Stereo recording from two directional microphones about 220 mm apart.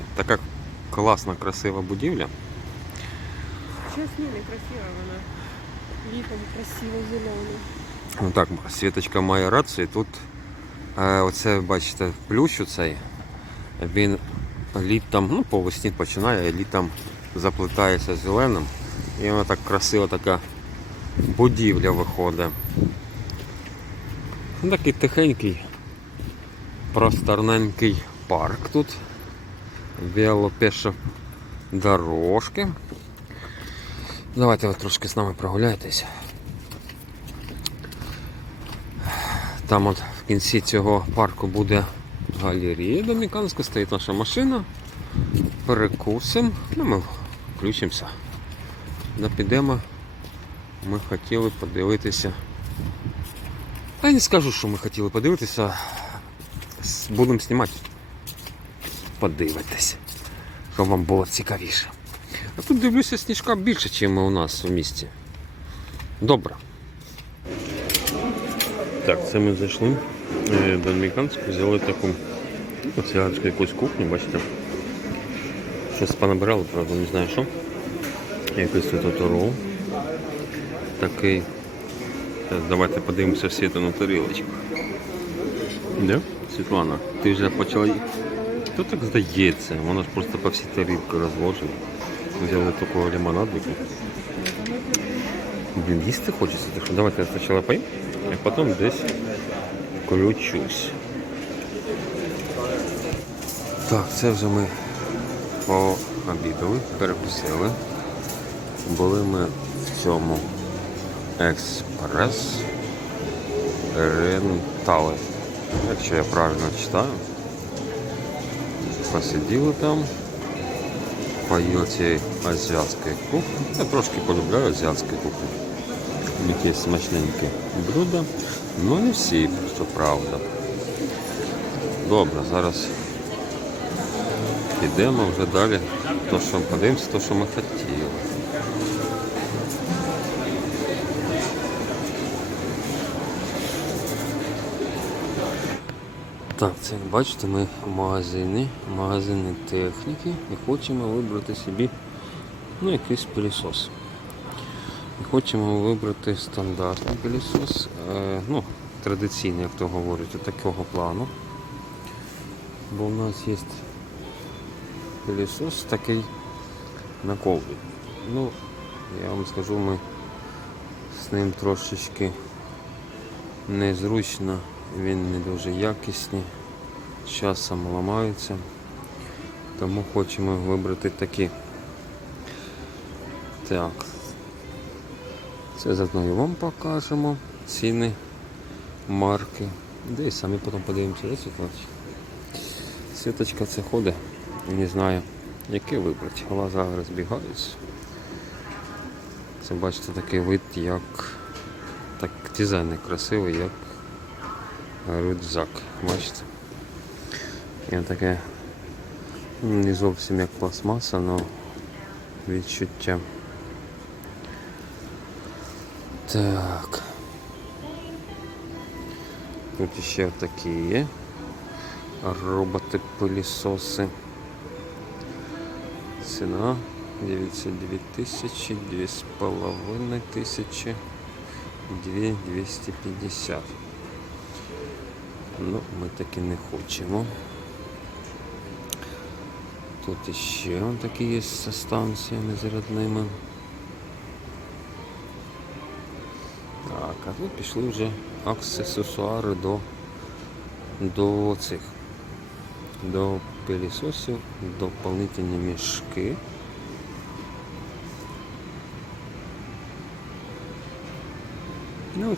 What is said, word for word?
Така класна, красива будівля. Чесно, не красива вона. Літом красиво зелена. Ну так, Світочка має рацію. Тут е, оце, бачите, плющ оцей. Він літом, ну по весні починає, літом заплетається зеленим. І вона так красива така будівля виходить. Такий тихенький, просторненький парк тут. Велопеша дорожки. Давайте ви трошки з нами прогуляйтесь. Там от в кінці цього парку буде галерея домініканська, стоїть наша машина. Перекусимо, ну ми включимося. Да підемо. Ми хотіли подивитися. А я не скажу, що ми хотіли подивитися. Будемо знімати. Подивитись, щоб вам було цікавіше. А тут, дивлюся, сніжка більше, ніж у нас у місті. Добре. Так, це ми зайшли до домініканську, взяли таку азіатську якусь кухню, бачите. Щось понабирали, правда, не знаю що. Якийсь тут рол. Такий. Давайте подивимося всі це на тарілочку. Де? Світлана, ти вже почала... Хто так здається? Вона ж просто по всій тарілці розложена. Взяли такого лимонадику. Блін, їсти хочеться, так що давайте я спочатку поїм, а потім десь включусь. Так, це вже ми пообідали, перекусили. Були ми в цьому експрес рентали, якщо я правильно читаю. Посиділи там, поїли цієї азіатської кухні. Я трошки полюбляю азіатську кухню. Якісь смачненькі блюда, ну не всі, що правда. Добре, зараз підемо вже далі, то, що подивимося, то, що ми хотіли. Так, це як бачите, ми в магазині, магазині техніки і хочемо вибрати собі, ну, якийсь пилісос. І хочемо вибрати стандартний пилісос, е, ну, традиційний, як то говорять, такого плану. Бо у нас є пилісос такий на коврі. Ну, я вам скажу, ми з ним трошечки незручно. Він не дуже якісний, з часом ламаються, тому хочемо вибрати такі. Так, це заодно і вам покажемо ціни, марки, де і самі потім подивимося, де Світлочка. Світочка це ходить, не знаю, яке вибрати, глаза розбігаються. Це бачите такий вид, як, так дизайн красивий, як рюкзак, бачите? І таке не зовсім як пластмаса, але відчуття. Так. Тут ще такі є роботи-пилісоси. Ціна дев'ятдесят дев'ять тисяч, дві з половиною тисячі, дві двісті п'ятдесят. Ну, ми таки не хочемо. Тут ще такі є зі станціями зарядними. Так, а тут пішли вже аксесуари до, до цих, до пилісосів, доповнительні мішки. Ну,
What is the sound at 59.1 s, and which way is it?
Speech, 15° left (ahead or behind).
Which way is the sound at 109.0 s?
10° left (ahead or behind).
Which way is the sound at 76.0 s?
5° left (ahead or behind).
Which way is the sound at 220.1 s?
5° right (ahead or behind).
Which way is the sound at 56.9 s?
15° left (ahead or behind).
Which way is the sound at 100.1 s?
10° left (ahead or behind).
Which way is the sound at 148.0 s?
Centre (ahead or behind).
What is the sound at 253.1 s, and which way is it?
Speech, 5° left (ahead or behind).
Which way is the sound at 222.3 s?
Centre (ahead or behind).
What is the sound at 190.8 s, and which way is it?
Speech, 25° left (ahead or behind).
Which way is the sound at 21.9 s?
Centre (ahead or behind).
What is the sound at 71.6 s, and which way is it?
Speech, centre (ahead or behind).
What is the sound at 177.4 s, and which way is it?
Speech, 5° left (ahead or behind).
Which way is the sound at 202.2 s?
5° left (ahead or behind).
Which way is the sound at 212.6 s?
15° left (ahead or behind).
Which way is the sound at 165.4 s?
15° left (ahead or behind).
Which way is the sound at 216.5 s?
20° right (ahead or behind).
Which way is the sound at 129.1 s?
30° left (ahead or behind).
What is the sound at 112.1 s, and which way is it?
Speech, centre (ahead or behind).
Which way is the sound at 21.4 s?
15° left (ahead or behind).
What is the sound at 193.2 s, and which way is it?
Speech, 15° left (ahead or behind).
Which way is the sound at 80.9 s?
5° left (ahead or behind).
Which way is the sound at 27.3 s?
20° left (ahead or behind).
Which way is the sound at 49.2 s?
15° left (ahead or behind).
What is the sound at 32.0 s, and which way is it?
Speech, centre (ahead or behind).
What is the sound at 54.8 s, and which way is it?
Speech, 15° left (ahead or behind).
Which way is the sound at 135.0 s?
Centre (ahead or behind).